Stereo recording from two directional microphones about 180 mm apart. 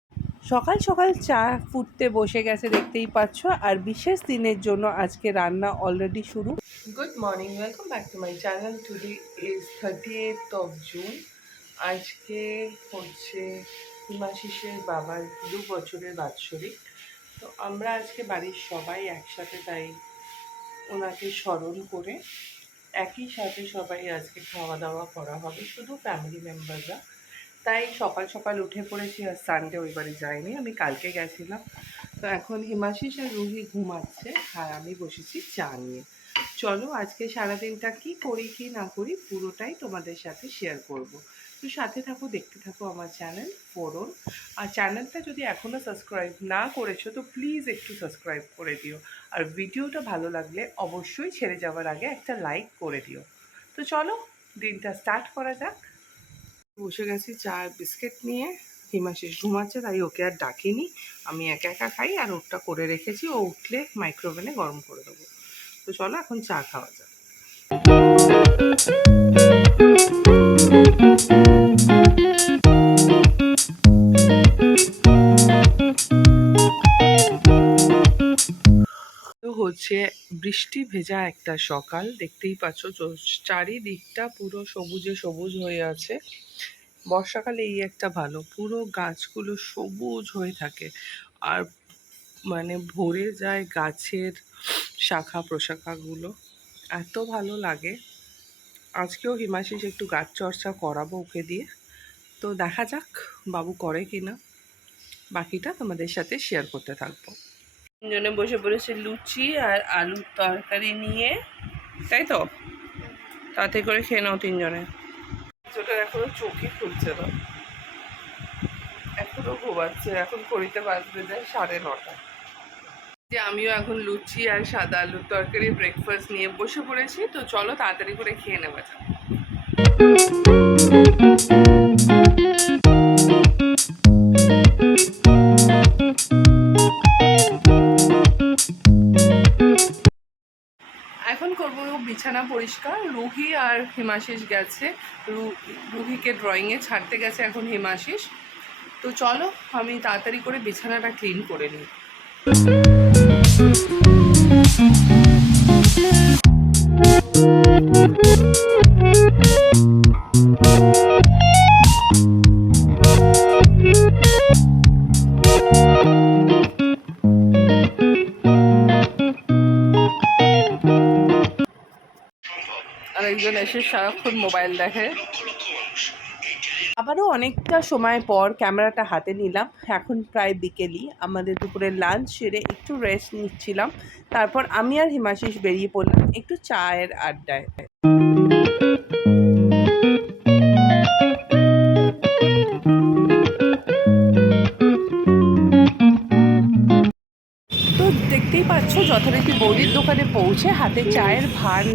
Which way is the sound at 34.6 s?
5° right (ahead or behind).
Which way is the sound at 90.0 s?
5° right (ahead or behind).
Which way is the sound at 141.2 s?
5° right (ahead or behind).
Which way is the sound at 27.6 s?
5° left (ahead or behind).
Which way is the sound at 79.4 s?
Centre (ahead or behind).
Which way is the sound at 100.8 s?
10° right (ahead or behind).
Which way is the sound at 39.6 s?
5° left (ahead or behind).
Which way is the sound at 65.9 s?
10° left (ahead or behind).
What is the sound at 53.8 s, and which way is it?
Speech, 15° left (ahead or behind).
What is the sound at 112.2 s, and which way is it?
Speech, centre (ahead or behind).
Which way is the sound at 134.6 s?
Centre (ahead or behind).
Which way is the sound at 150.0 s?
10° right (ahead or behind).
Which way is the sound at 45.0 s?
Centre (ahead or behind).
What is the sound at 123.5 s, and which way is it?
Speech, centre (ahead or behind).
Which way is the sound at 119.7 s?
Centre (ahead or behind).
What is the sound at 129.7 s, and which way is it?
Music, centre (ahead or behind).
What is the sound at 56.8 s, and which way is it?
Speech, 5° left (ahead or behind).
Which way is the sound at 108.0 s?
5° left (ahead or behind).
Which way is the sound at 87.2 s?
Centre (ahead or behind).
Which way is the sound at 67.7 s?
Centre (ahead or behind).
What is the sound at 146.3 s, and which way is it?
A woman's voice, 5° right (ahead or behind).